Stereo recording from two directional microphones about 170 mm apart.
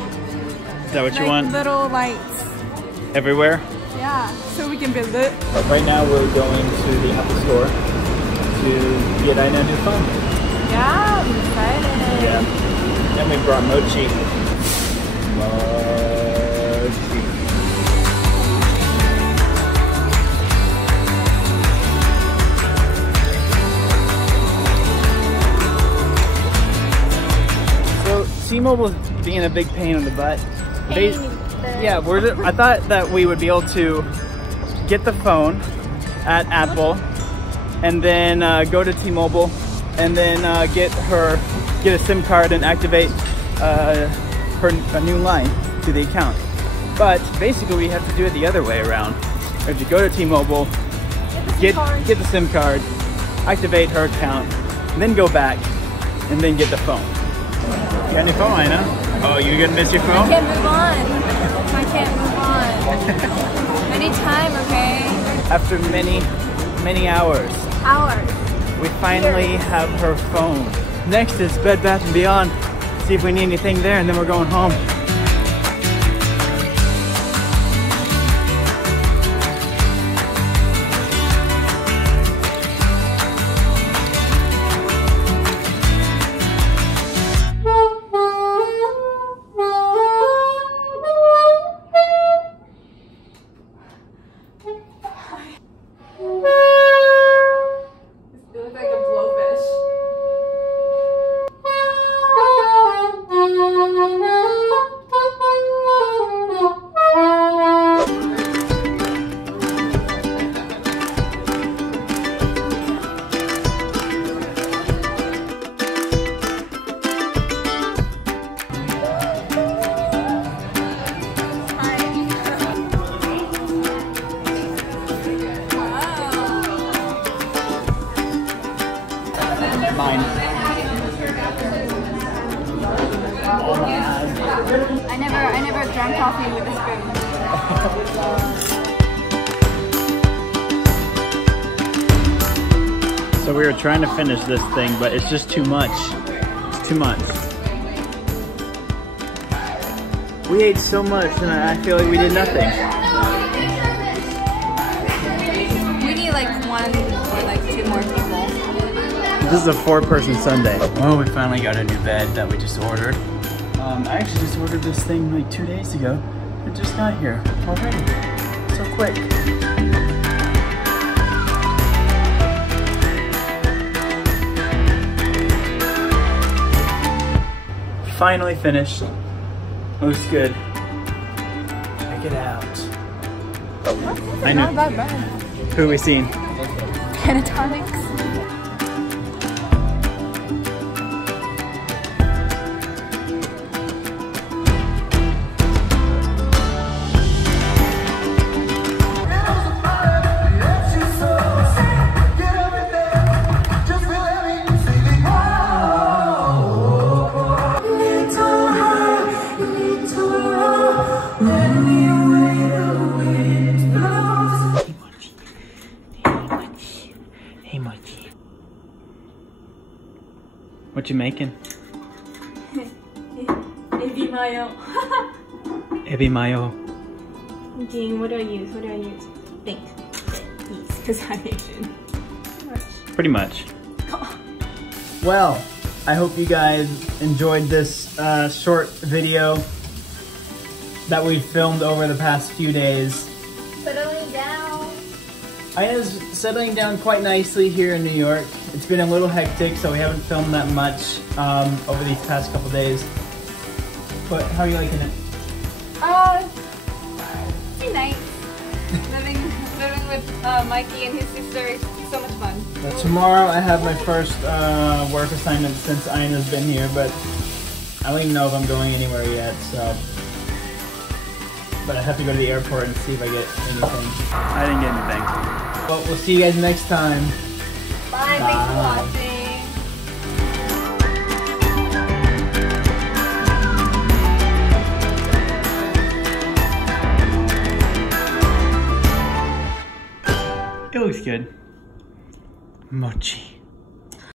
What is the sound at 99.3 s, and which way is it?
Music, 10° left (ahead or behind).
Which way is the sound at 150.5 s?
15° right (ahead or behind).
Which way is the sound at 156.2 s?
Centre (ahead or behind).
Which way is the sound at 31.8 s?
5° right (ahead or behind).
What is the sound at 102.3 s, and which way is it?
Music, 10° left (ahead or behind).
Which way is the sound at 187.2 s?
5° right (ahead or behind).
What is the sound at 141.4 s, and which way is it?
Music, centre (ahead or behind).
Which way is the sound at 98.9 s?
Centre (ahead or behind).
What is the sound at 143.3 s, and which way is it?
Speech, 5° right (ahead or behind).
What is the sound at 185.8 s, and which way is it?
Speech, 20° right (ahead or behind).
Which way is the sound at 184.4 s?
20° right (ahead or behind).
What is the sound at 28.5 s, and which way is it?
Speech, 5° right (ahead or behind).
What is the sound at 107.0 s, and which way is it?
Music, 5° left (ahead or behind).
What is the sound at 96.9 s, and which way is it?
Shofar, centre (ahead or behind).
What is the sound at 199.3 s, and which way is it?
Music, 10° right (ahead or behind).